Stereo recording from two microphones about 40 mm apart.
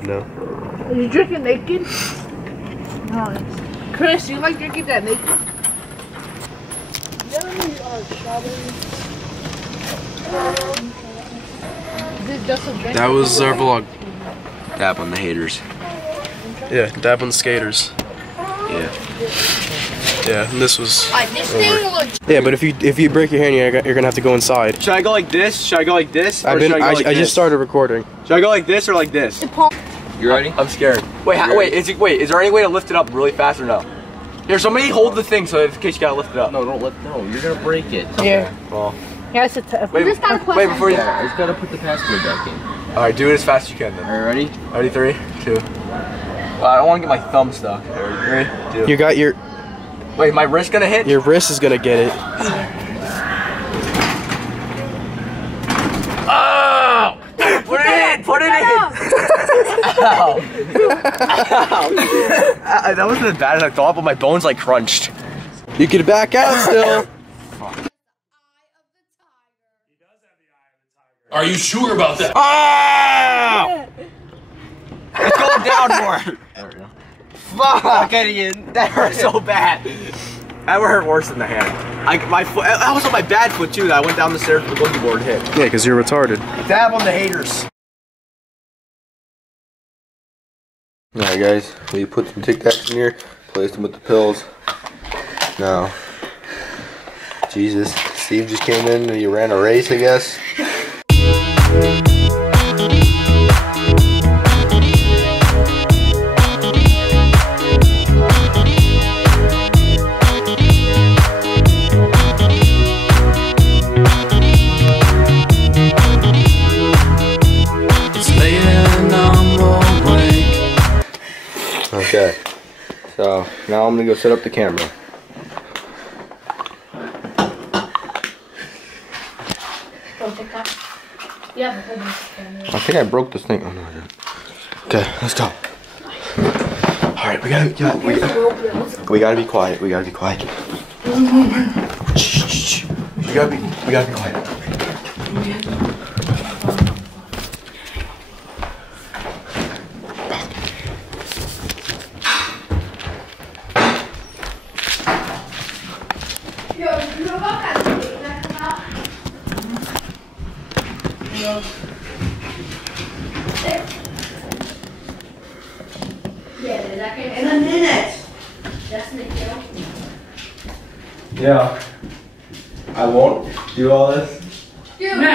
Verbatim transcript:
No. Are you drinking naked? Nice. Chris, you like drinking that naked? You have any uh, strawberries? Is it just a drink? That was our vlog. Dab on the haters. Yeah, dab on the skaters. Yeah. Yeah, and this was over. Yeah, but if you if you break your hand, you're, you're gonna have to go inside. Should I go like this? Should I go like this? I've been. I, I, like I just started recording. Should I go like this or like this? You ready? I'm scared. Wait, how, wait, is it, wait, is there any way to lift it up really fast or no? Here, somebody hold the thing so in case you gotta lift it up. No, don't lift. No, you're gonna break it. Yeah. Okay. Well. Yeah, it's a tough. Wait, wait, wait before you. Yeah, I just gotta put the password back in. All right, do it as fast as you can then. All right, ready? Ready? Three, two. Well, I don't want to get my thumb stuck. Three, two. You got your. Wait, my wrist gonna hit? Your wrist is gonna get it. Oh! Put it in! Put it in! Ow! Ow! That wasn't as bad as I thought, but my bones like crunched. You can back out still. Are you sure about that? Ah! It's going down more. There we go. Fuck! Getting in. That hurt so bad. That would hurt worse than the hand. I, my foot. I was on my bad foot too. That I went down the stairs with the boogie board and hit. Yeah, because you're retarded. Dab on the haters. Alright, guys. We put some Tic Tacs in here. Placed them with the pills. Now, Jesus. Steve just came in and you ran a race, I guess. Okay, so now I'm gonna go set up the camera. Yeah, I think I broke this thing. Oh no, I didn't. Okay, let's go. All right, we gotta, yeah, we, gotta, we gotta be quiet. We gotta be quiet. Shh, shh, shh. We gotta be, we gotta be quiet. In a minute. Yeah. I won't do all this. Dude.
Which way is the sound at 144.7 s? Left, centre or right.
Right.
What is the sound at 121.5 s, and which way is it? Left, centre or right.
Filing, right.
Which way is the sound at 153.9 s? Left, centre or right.
Centre.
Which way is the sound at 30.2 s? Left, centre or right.
Left.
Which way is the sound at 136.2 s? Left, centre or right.
Right.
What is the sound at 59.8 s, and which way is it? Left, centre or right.
Snicker, centre.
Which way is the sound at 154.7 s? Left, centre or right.
Right.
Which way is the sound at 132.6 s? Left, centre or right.
Right.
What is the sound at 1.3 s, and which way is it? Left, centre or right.
A woman's voice, centre.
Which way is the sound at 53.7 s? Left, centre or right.
Centre.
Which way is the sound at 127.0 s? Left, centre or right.
Centre.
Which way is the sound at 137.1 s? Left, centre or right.
Centre.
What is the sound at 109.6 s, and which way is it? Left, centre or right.
Music, centre.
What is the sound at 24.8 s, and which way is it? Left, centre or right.
Speech, right.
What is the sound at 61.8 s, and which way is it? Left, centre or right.
Speech, left.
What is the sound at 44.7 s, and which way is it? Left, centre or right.
Speech, centre.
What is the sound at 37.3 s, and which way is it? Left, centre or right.
Speech, centre.